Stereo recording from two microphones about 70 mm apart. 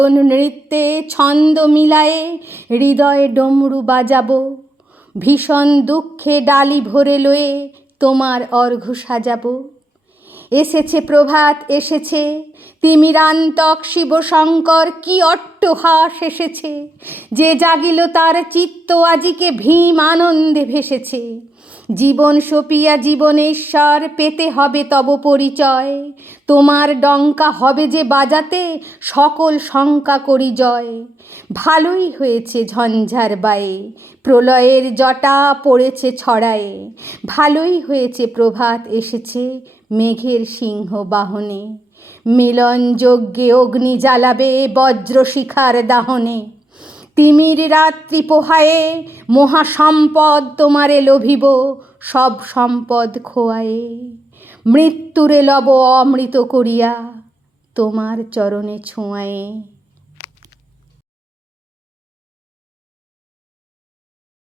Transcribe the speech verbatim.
নৃত্যে ছন্দ মিলায়ে হৃদয়ে ডমরু বাজাবো, ভীষণ দুঃখে ডালি ভরে লয়ে তোমার অর্ঘ্য সাজাবো। এসেছে প্রভাত এসেছে, তিমিরান্তক শিব শঙ্কর কি অট্টহাস এসেছে, যে জাগিল তার চিত্ত আজিকে ভীম আনন্দে ভেসেছে। জীবন সপিয়া জীবনেশ্বর পেতে হবে তব পরিচয়, তোমার ডঙ্কা হবে যে বাজাতে সকল শঙ্কা করি জয়। ভালোই হয়েছে ঝঞ্ঝার বায়ে, প্রলয়ের জটা পড়েছে ছড়ায়ে, ভালোই হয়েছে প্রভাত এসেছে মেঘের সিংহ বাহনে। মিলন যজ্ঞে অগ্নি জ্বালাবে বজ্রশিখার দাহনে, তিমির রাত্রি পোহায়ে মহাসম্পদ তোমারে লোভিব সব সম্পদ খোয়ায়ে। মৃত্যুরে লব অমৃত করিয়া তোমার চরণে ছোঁয়ায়ে।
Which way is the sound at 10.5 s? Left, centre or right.
Right.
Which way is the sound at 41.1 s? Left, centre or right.
Right.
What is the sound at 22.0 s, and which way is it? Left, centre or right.
A woman's voice, right.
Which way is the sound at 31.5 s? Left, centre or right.
Right.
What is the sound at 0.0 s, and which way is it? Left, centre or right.
A woman's voice, right.